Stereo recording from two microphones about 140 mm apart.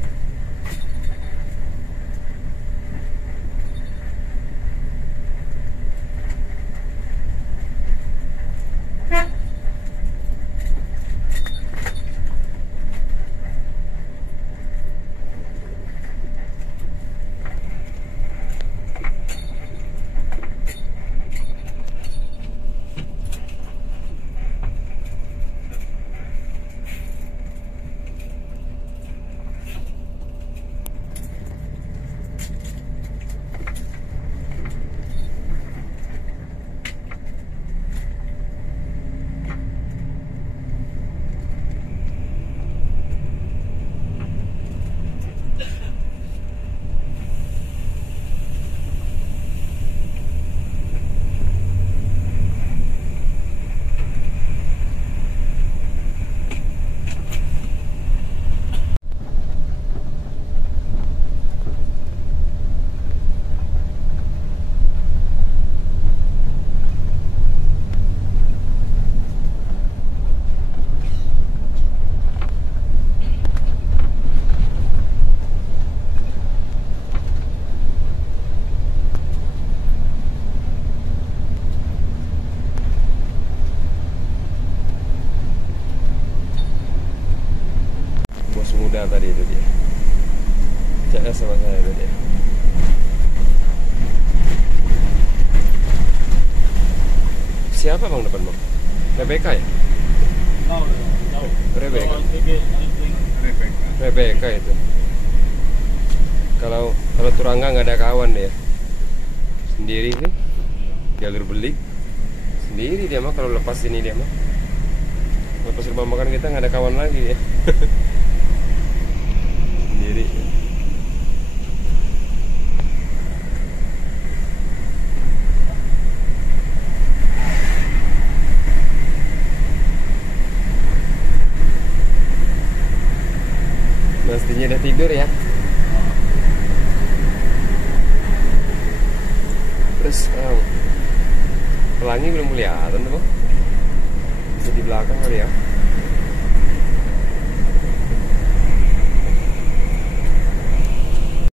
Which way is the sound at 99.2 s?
10° right (ahead or behind).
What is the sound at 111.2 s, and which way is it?
Speech, 10° right (ahead or behind).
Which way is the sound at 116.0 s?
10° right (ahead or behind).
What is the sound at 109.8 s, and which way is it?
Speech, 10° right (ahead or behind).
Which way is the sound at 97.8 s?
5° right (ahead or behind).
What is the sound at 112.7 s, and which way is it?
Speech, 20° right (ahead or behind).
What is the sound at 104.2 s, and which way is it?
Speech, 10° right (ahead or behind).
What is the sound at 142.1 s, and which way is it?
Speech, 10° right (ahead or behind).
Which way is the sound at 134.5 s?
15° right (ahead or behind).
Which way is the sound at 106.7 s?
15° right (ahead or behind).